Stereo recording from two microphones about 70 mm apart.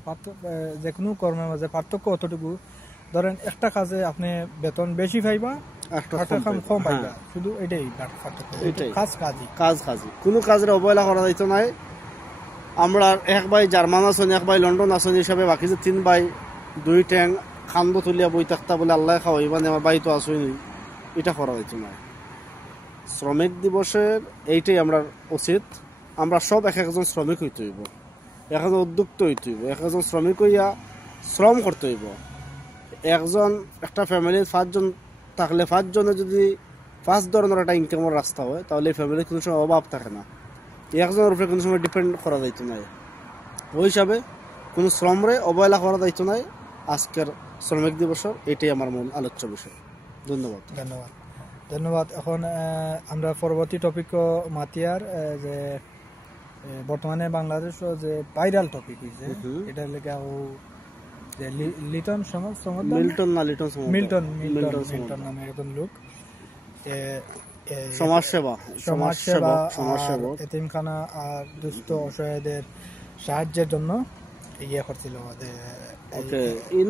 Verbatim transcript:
যে কোনো কর্মের মাঝে পার্থক্য অতটুকু, ধরেন একটা কাজে আপনি বেতন বেশি পাইবা, একটা কাম কম পাইবা, শুধু এটাই পার্থক্য। কাজ কাজই কাজ কাজই কোনো কাজের অবহেলা করা যাইতো নাই। আমরা এক ভাই জার্মান আছেন, এক ভাই লন্ডন আছেন হিসাবে বাকি যে তিন ভাই দুই ট্যাং খান্দ তুলিয়া বই থাকতা বলে আল্লাহ খাওয়াই মানে আমার বাড়ি তো আসেনি, এটা করা যাইতো না। শ্রমিক দিবসের এইটাই আমরা উচিত, আমরা সব এক একজন শ্রমিক হইতে হইব, এক একজন উদ্যোক্তা হইতে হইব, এক একজন শ্রমিক হইয়া শ্রম করতে হইব। একজন একটা ফ্যামিলির পাঁচজন থাকলে পাঁচজনে যদি পাঁচ ধরনের একটা ইনকামের রাস্তা হয় তাহলে এই ফ্যামিলির কোনো সময় অভাব থাকে না, একজনের উপরে কোনো সময় ডিপেন্ড করা যাইতো না। ওই হিসাবে কোনো শ্রমরে অবহেলা করা যাইতো না। আজকের শ্রমিক দিবসের এটাই আমার মূল আলোচ্য বিষয়। ধন্যবাদ ধন্যবাদ ধন্যবাদ এখন আমরা পরবর্তী টপিকও মাতিয়ার যে বর্তমানে বাংলাদেশ যে ভাইরাল টপিক হয়েছে এটা লেখা ও যে লিটন সমাজ মিল্টন না লিটন মিল্টন মিল্টন মিল্টন নামে একজন লোক সমাজসেবা সমাজসেবা সমাজসেবক এতিমখানা আর দুস্থ অসহায়দের সাহায্যের জন্য ইয়ে করছিল।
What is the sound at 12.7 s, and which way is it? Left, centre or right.
Speech, left.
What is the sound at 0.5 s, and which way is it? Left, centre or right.
Speech, left.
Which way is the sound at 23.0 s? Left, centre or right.
Left.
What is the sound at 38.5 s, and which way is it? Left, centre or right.
Speech, left.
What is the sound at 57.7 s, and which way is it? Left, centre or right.
Speech, left.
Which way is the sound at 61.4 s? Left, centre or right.
Left.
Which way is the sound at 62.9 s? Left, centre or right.
Left.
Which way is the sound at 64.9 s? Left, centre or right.
Left.